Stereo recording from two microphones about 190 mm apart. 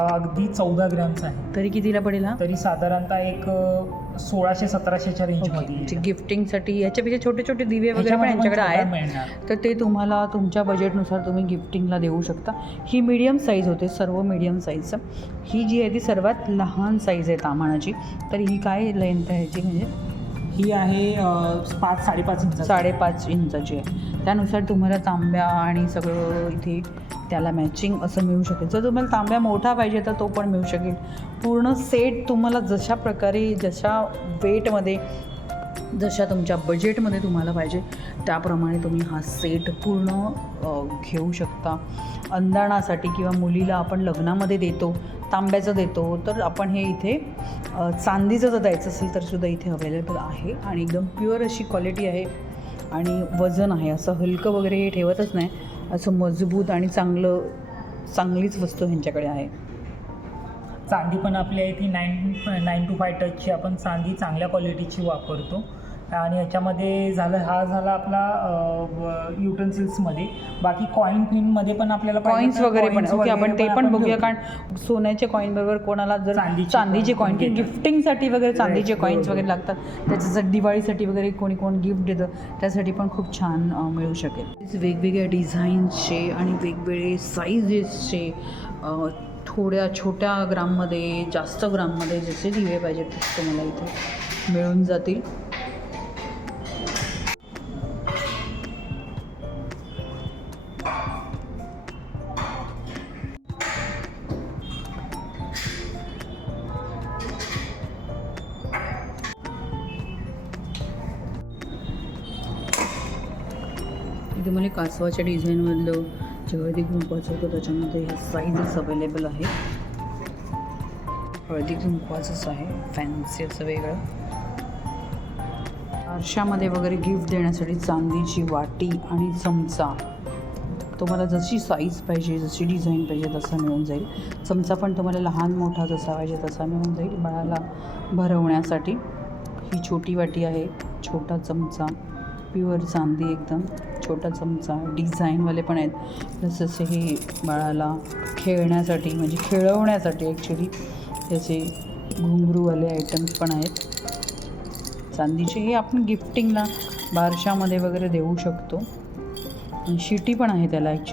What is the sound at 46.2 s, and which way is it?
A woman's voice, centre (ahead or behind).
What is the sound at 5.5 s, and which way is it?
A woman's voice, centre (ahead or behind).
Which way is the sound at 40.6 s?
5° left (ahead or behind).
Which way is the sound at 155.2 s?
Centre (ahead or behind).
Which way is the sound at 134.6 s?
Centre (ahead or behind).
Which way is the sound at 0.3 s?
15° right (ahead or behind).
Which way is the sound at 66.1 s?
10° right (ahead or behind).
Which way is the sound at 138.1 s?
Centre (ahead or behind).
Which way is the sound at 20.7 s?
25° right (ahead or behind).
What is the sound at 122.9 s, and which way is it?
A woman's voice, centre (ahead or behind).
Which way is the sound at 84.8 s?
Centre (ahead or behind).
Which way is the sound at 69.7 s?
Centre (ahead or behind).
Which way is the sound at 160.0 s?
5° left (ahead or behind).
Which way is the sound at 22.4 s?
Centre (ahead or behind).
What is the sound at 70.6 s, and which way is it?
A man's voice, 25° left (ahead or behind).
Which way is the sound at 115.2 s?
5° left (ahead or behind).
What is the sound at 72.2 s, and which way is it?
A woman's voice, centre (ahead or behind).